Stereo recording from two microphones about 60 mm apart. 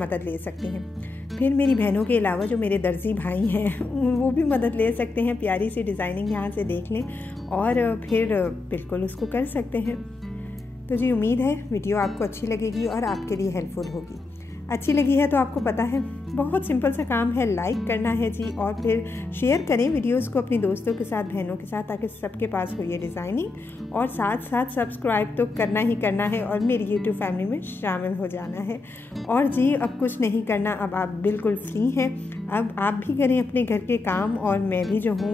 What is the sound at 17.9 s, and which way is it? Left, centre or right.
A woman's voice, left.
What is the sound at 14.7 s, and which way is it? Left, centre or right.
A woman's voice, left.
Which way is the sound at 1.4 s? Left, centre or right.
Left.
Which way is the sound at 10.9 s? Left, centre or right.
Left.